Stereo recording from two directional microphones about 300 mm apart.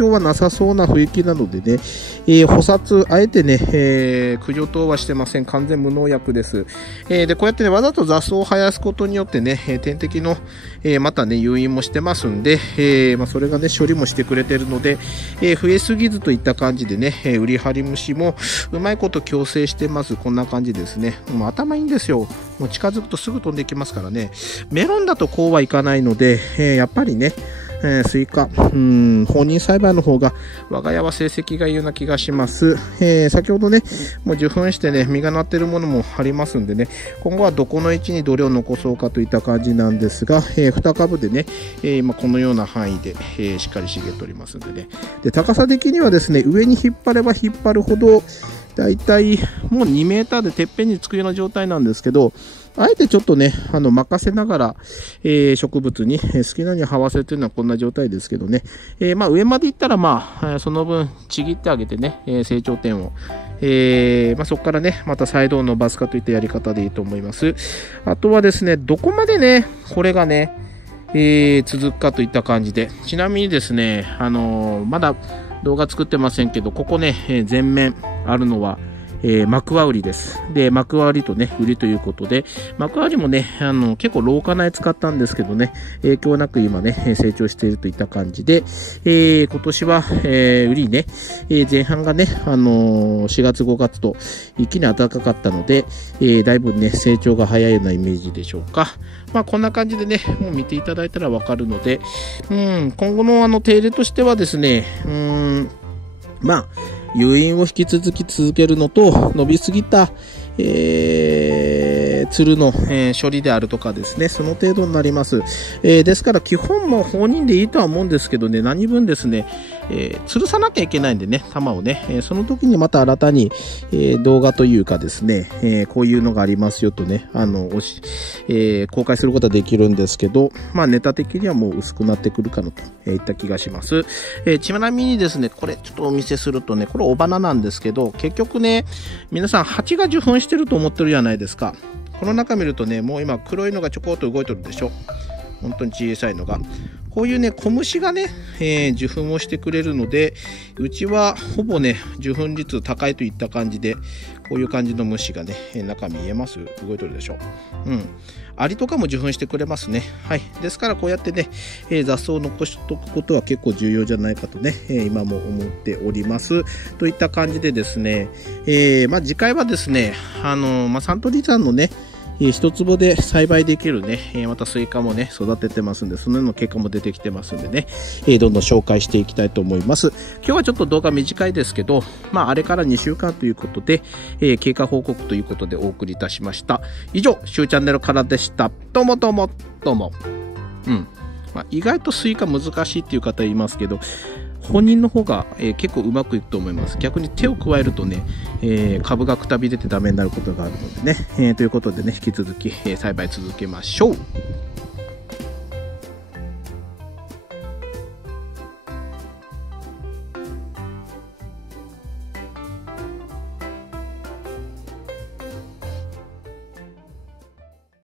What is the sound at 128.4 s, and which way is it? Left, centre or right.
Speech, centre.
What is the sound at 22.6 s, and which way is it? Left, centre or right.
Speech, centre.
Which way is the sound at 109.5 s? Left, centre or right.
Centre.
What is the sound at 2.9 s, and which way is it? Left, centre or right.
Speech, centre.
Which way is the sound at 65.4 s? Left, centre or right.
Centre.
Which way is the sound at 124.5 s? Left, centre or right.
Centre.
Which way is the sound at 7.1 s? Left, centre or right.
Centre.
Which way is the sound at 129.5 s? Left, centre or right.
Centre.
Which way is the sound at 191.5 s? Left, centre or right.
Centre.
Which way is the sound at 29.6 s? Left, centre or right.
Left.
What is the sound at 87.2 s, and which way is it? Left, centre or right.
Speech, centre.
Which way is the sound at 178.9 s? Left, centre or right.
Centre.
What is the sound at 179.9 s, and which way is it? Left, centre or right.
Speech, centre.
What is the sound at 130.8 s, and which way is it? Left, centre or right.
Speech, centre.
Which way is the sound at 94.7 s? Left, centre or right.
Centre.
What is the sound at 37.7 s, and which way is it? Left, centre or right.
Speech, centre.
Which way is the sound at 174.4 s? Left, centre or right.
Centre.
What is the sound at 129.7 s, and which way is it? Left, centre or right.
Speech, left.